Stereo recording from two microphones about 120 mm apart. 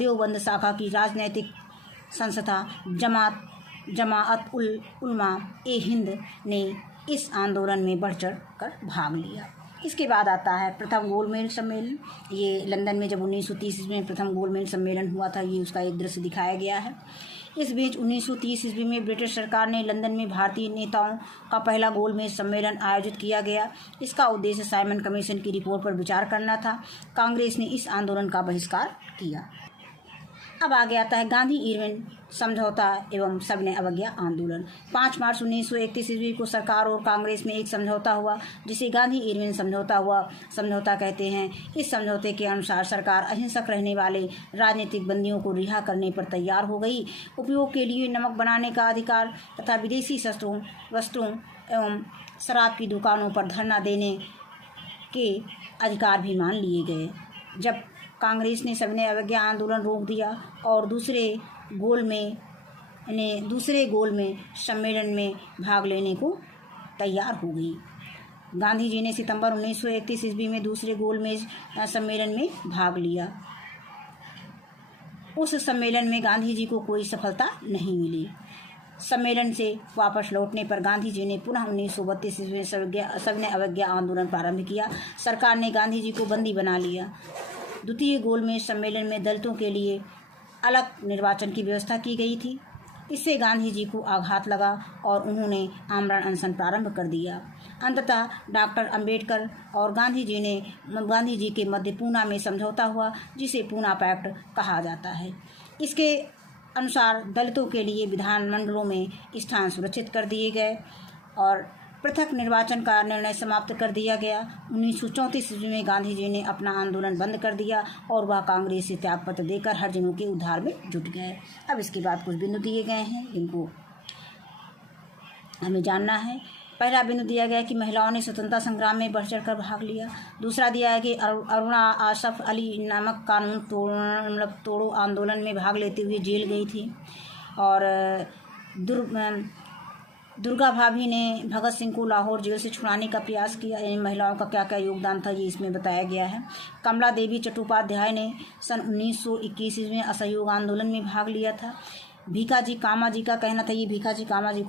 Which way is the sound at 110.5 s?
50° left (ahead or behind).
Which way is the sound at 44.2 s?
55° left (ahead or behind).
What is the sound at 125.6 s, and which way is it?
A woman's voice, 50° left (ahead or behind).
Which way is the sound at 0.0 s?
65° left (ahead or behind).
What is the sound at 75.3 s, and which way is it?
A woman's voice, 60° left (ahead or behind).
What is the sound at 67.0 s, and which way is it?
A woman's voice, 55° left (ahead or behind).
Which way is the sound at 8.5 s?
35° left (ahead or behind).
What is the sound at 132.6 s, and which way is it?
A woman's voice, 50° left (ahead or behind).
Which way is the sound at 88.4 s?
60° left (ahead or behind).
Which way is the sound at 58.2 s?
55° left (ahead or behind).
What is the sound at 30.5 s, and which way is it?
A woman's voice, 45° left (ahead or behind).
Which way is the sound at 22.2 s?
55° left (ahead or behind).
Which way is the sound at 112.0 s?
55° left (ahead or behind).